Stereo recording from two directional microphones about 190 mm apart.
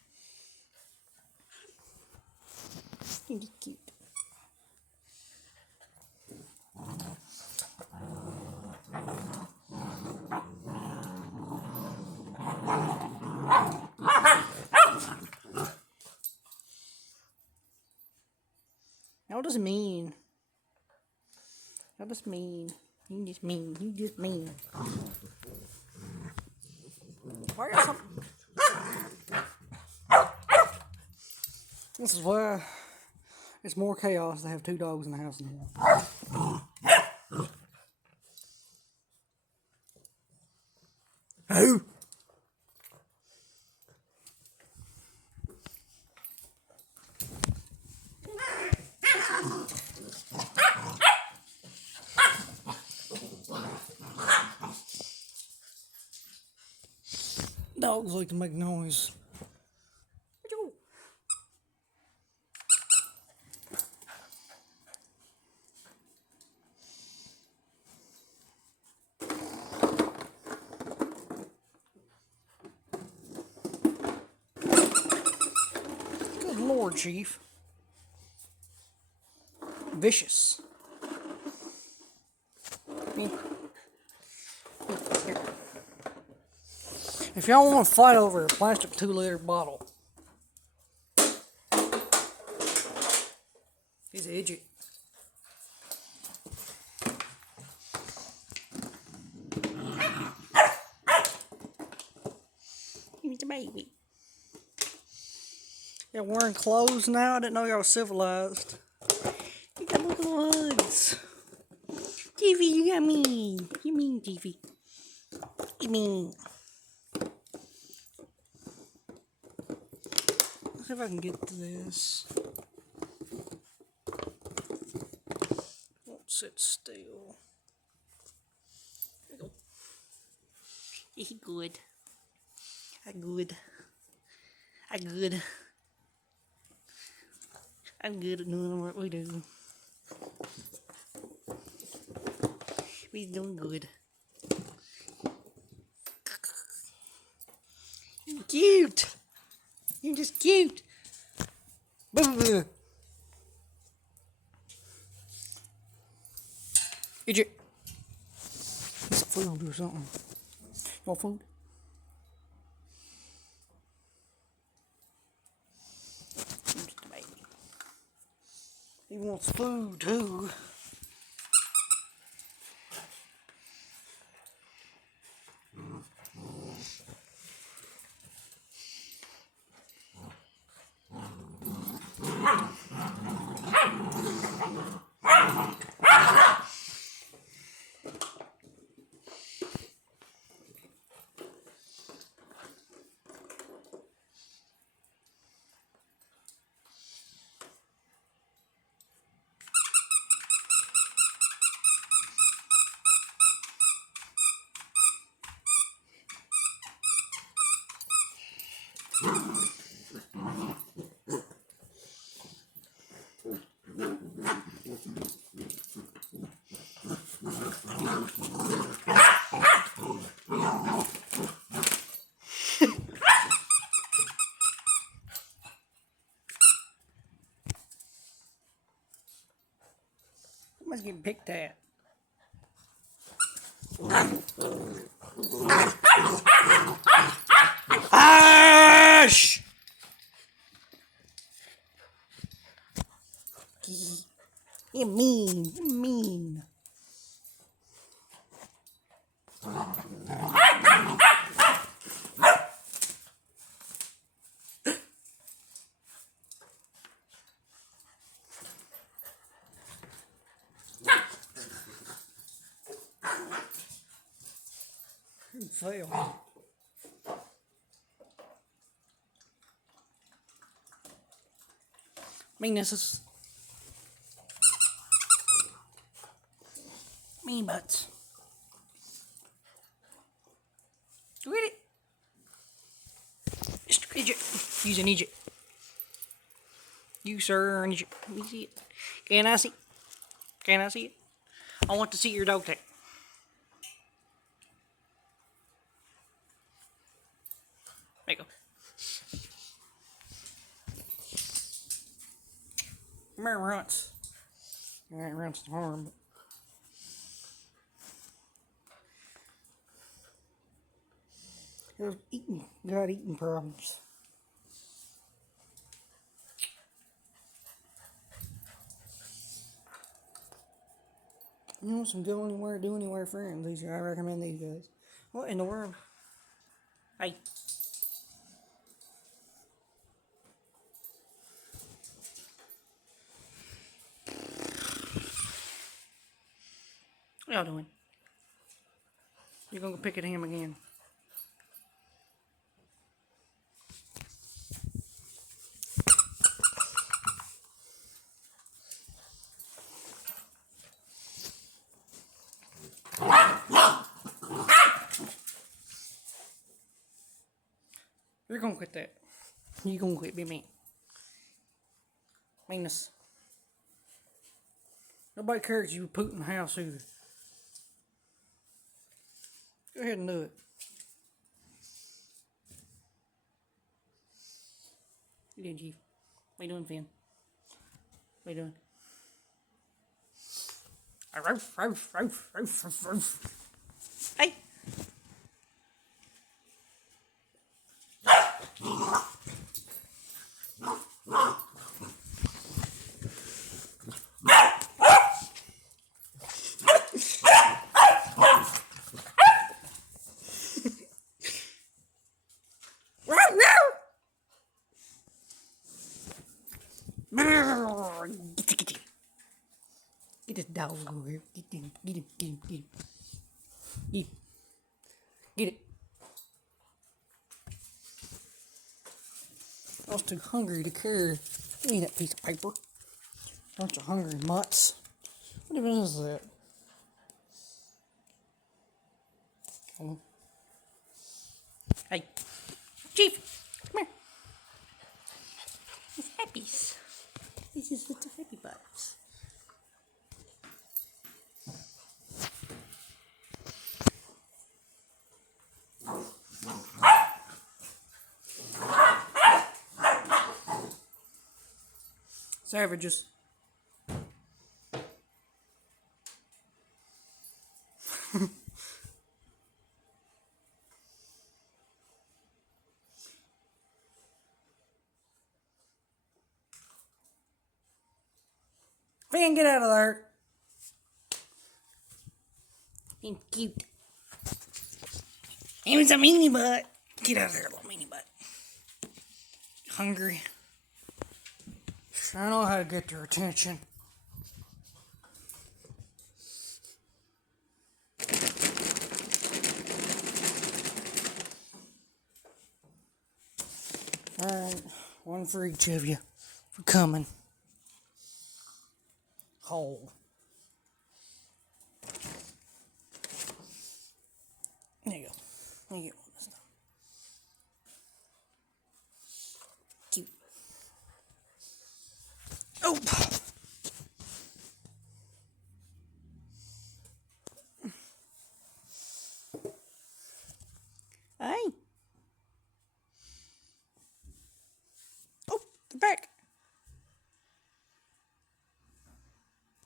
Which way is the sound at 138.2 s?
10° right (ahead or behind).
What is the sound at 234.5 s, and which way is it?
Dog, 25° right (ahead or behind).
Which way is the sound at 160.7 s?
10° right (ahead or behind).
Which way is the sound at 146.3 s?
15° right (ahead or behind).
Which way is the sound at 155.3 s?
10° right (ahead or behind).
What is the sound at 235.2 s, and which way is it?
Dog, 5° left (ahead or behind).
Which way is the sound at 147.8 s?
10° right (ahead or behind).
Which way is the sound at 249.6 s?
25° right (ahead or behind).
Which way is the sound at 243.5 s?
5° right (ahead or behind).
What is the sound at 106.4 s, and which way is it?
Speech, 20° right (ahead or behind).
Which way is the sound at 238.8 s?
10° right (ahead or behind).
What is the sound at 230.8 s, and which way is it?
Speech, 15° right (ahead or behind).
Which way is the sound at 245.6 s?
5° right (ahead or behind).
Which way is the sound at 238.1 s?
10° right (ahead or behind).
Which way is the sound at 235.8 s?
15° right (ahead or behind).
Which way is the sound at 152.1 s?
Centre (ahead or behind).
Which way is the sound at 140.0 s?
30° right (ahead or behind).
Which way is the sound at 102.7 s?
15° right (ahead or behind).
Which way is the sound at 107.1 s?
15° right (ahead or behind).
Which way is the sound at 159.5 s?
5° right (ahead or behind).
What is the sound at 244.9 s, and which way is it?
Speech, 10° right (ahead or behind).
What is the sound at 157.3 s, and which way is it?
Speech, 5° right (ahead or behind).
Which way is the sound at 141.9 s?
20° right (ahead or behind).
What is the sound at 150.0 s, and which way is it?
Speech, 15° right (ahead or behind).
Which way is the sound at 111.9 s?
5° right (ahead or behind).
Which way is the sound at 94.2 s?
10° right (ahead or behind).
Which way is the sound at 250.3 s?
10° right (ahead or behind).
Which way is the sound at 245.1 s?
25° right (ahead or behind).